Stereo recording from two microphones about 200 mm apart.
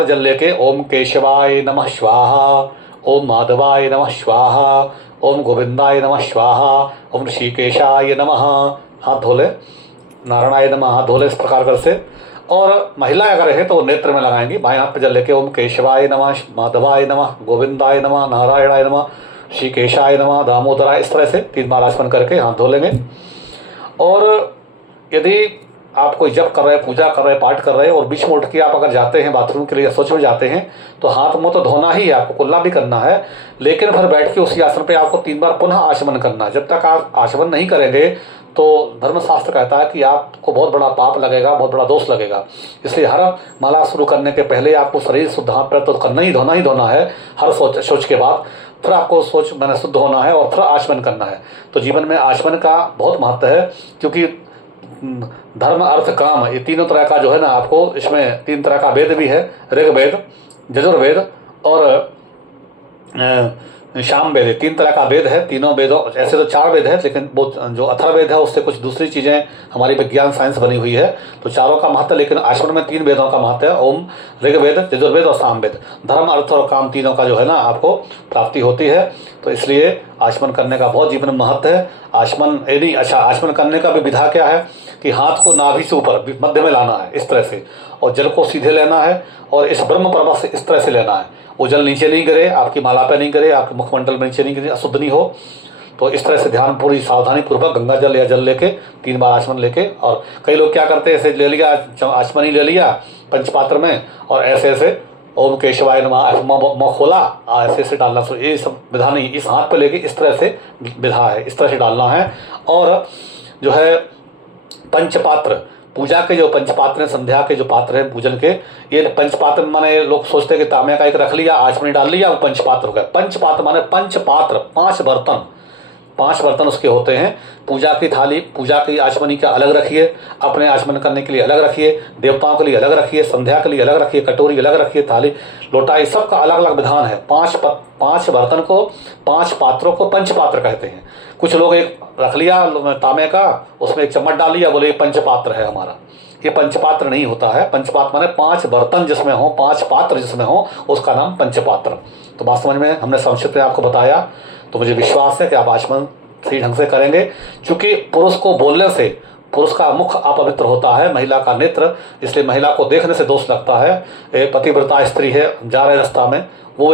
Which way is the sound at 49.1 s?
55° right (ahead or behind).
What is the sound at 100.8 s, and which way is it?
Speech, 55° right (ahead or behind).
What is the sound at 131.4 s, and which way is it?
Speech, 55° right (ahead or behind).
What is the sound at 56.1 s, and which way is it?
Speech, 55° right (ahead or behind).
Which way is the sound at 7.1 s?
20° right (ahead or behind).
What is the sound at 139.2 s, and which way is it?
Speech, 55° right (ahead or behind).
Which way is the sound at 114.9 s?
60° right (ahead or behind).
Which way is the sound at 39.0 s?
25° right (ahead or behind).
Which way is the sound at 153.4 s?
60° right (ahead or behind).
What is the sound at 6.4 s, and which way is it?
Speech, 30° right (ahead or behind).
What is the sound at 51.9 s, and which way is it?
Speech, 55° right (ahead or behind).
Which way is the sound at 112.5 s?
55° right (ahead or behind).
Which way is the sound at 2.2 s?
55° right (ahead or behind).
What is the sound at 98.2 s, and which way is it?
Speech, 60° right (ahead or behind).